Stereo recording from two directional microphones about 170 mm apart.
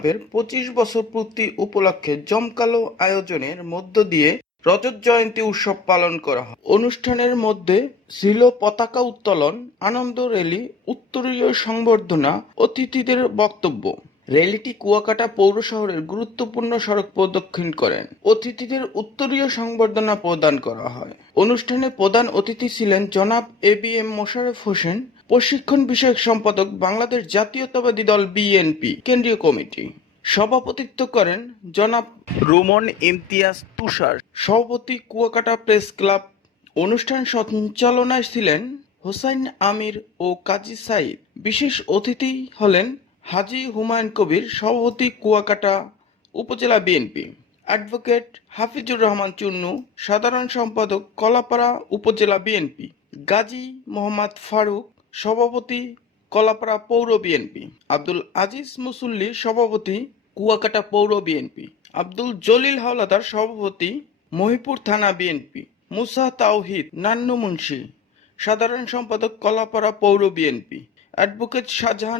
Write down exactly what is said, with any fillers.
ক্লাবের পঁচিশ বছর পূর্তি উপলক্ষে জমকালো আয়োজনের মধ্য দিয়ে রজত জয়ন্তী উৎসব পালন করা হয়। অনুষ্ঠানের মধ্যে ছিল পতাকা উত্তোলন, আনন্দ র্যালি, উত্তরীয় সংবর্ধনা, অতিথিদের বক্তব্য। র্যালিটি কুয়াকাটা পৌর শহরের গুরুত্বপূর্ণ সড়ক প্রদক্ষিণ করেন। অতিথিদের উত্তরীয় সংবর্ধনা প্রদান করা হয়। অনুষ্ঠানে প্রধান অতিথি ছিলেন জনাব A B M Mosharraf Hossain, প্রশিক্ষণ বিষয়ক সম্পাদক, বাংলাদেশ জাতীয়তাবাদী দল বিএনপি কেন্দ্রীয় কমিটি। সভাপতিত্ব করেন জনাব রোমন ইমতিয়াজ তুষার, সভাপতি কুয়াকাটা প্রেস ক্লাব। অনুষ্ঠান সঞ্চালনায় ছিলেন হোসাইন আমির ও কাজী সাইদ। বিশেষ অতিথি হলেন হাজী হুমায়ুন কবির, সভাপতি কুয়াকাটা উপজেলা বিএনপি। অ্যাডভোকেট হাফিজুর রহমান চুন্নু, সাধারণ সম্পাদক কলাপাড়া উপজেলা বিএনপি। গাজী মোহাম্মদ ফারুক, সভাপতি কলাপাড়া পৌর বিএনপি। আব্দুল আজিজ মুসল্লি, সভাপতি কুয়াকাটা পৌর বিএনপি। আব্দুল জলিল হাওলাদার, সভাপতি মহিপুর থানা বিএনপি। মুসা তাওহিদ নান্নু মুন্সি, সাধারণ সম্পাদক কলাপাড়া পৌর বিএনপি। অ্যাডভোকেট শাহজাহান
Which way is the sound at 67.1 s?
30° left (ahead or behind).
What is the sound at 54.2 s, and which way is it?
Speech, 35° left (ahead or behind).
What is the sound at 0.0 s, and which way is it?
Speech, 20° left (ahead or behind).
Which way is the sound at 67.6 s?
45° left (ahead or behind).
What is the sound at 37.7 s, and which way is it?
Speech, 35° left (ahead or behind).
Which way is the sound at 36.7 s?
35° left (ahead or behind).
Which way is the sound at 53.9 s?
25° left (ahead or behind).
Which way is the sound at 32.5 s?
55° left (ahead or behind).